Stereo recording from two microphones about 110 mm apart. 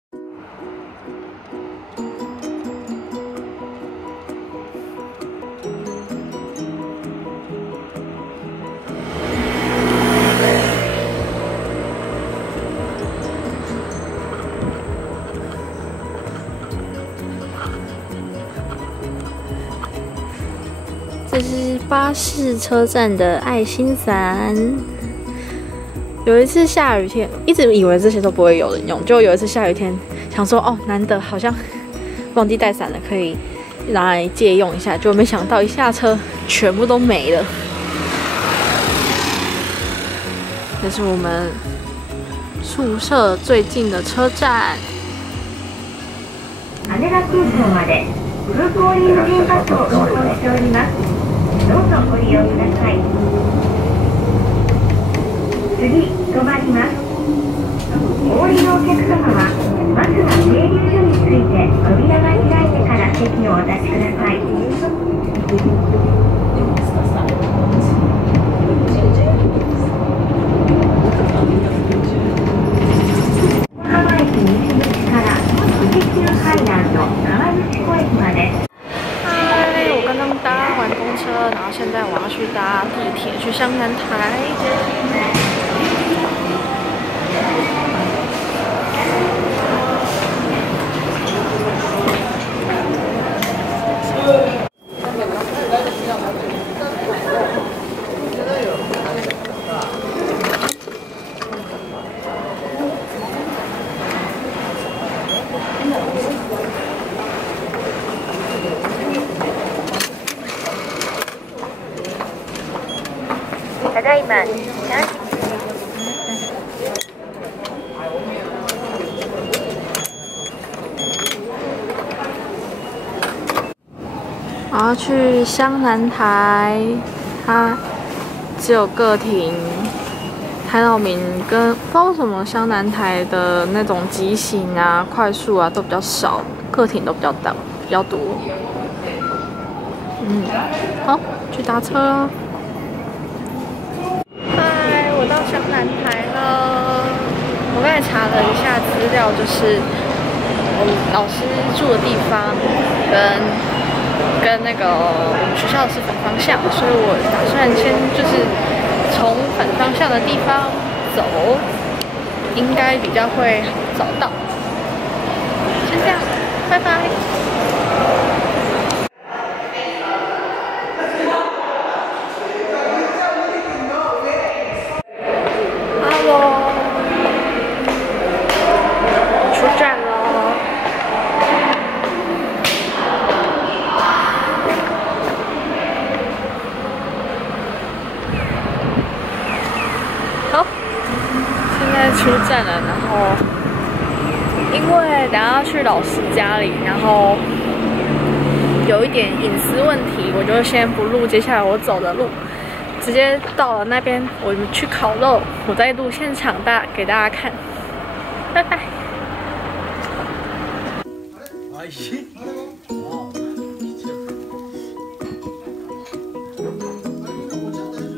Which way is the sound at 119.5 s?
Centre (ahead or behind).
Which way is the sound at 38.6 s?
25° left (ahead or behind).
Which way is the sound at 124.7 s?
Centre (ahead or behind).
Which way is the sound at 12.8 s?
Centre (ahead or behind).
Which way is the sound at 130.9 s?
5° left (ahead or behind).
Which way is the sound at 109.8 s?
5° left (ahead or behind).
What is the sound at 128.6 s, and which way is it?
A woman's voice, centre (ahead or behind).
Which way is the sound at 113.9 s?
Centre (ahead or behind).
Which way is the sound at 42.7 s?
Centre (ahead or behind).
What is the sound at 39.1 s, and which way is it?
Vehicle, centre (ahead or behind).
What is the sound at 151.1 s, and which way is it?
A woman's voice, centre (ahead or behind).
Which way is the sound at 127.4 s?
5° left (ahead or behind).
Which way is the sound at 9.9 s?
20° right (ahead or behind).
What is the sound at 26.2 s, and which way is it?
A woman's voice, centre (ahead or behind).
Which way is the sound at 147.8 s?
Centre (ahead or behind).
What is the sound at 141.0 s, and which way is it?
A woman's voice, centre (ahead or behind).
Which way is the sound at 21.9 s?
Centre (ahead or behind).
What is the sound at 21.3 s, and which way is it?
Music, centre (ahead or behind).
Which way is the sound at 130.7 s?
Centre (ahead or behind).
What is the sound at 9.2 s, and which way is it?
Vehicle, 10° right (ahead or behind).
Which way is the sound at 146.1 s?
5° left (ahead or behind).